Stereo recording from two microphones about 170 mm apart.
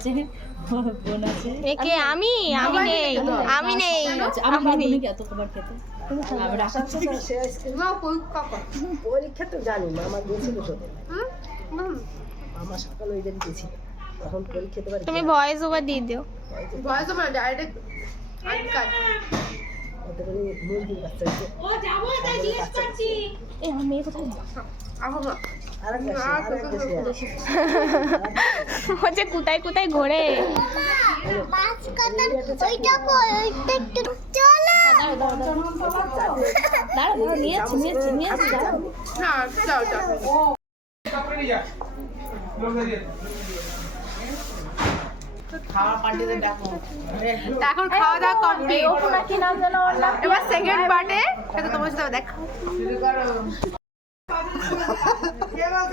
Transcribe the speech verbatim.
বোন আছে একে আমি আমি নেই আমি নেই আমি নেই এত খাবার খেতে আমি রাখা শেষ মা পরীক্ষা কর পরীক্ষা তো জানি না আমার গেছিল তো হুম আমার সকাল ওই দিন গেছি তখন পরীক্ষা খেতে পারি তুমি ভয়েস ওভার দিয়ে দাও ভয়েস ওভার ডাইরেক্ট আনকাট ওটা করে মুরগি বাচ্চা ও যাবো তাই জিজ্ঞেস করছি এ আমি কোথায় আহা হচ্ছে কোথায় কোথায় ঘোরে এখন খাওয়া দাওয়া কমপ্লিট এবার সেকেন্ড পার্টে তোমার সাথে দেখা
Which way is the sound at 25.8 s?
Centre (ahead or behind).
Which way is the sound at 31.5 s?
50° left (ahead or behind).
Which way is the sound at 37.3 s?
35° right (ahead or behind).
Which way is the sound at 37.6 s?
30° right (ahead or behind).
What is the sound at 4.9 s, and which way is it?
A woman's voice, 40° right (ahead or behind).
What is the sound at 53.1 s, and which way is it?
Speech, 50° right (ahead or behind).